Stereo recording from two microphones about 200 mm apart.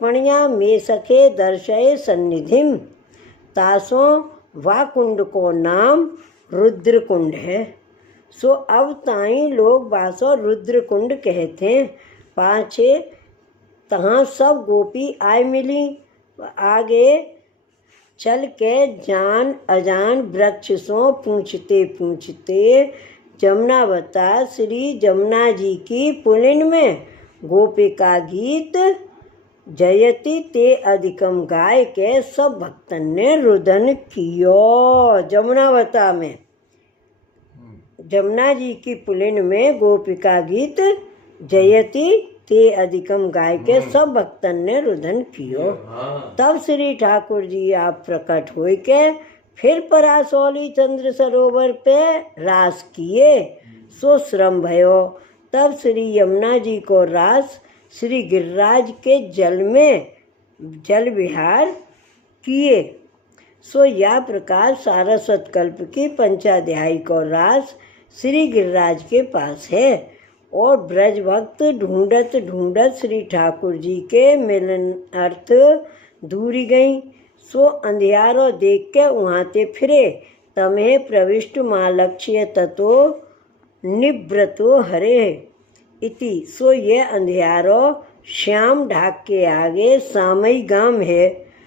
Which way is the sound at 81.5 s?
40° left (ahead or behind).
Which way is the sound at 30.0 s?
40° left (ahead or behind).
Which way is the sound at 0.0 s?
40° left (ahead or behind).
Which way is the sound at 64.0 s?
40° left (ahead or behind).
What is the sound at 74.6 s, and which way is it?
Speech, 40° left (ahead or behind).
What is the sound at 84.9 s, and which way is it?
Speech, 70° left (ahead or behind).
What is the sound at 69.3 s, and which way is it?
Speech, 40° left (ahead or behind).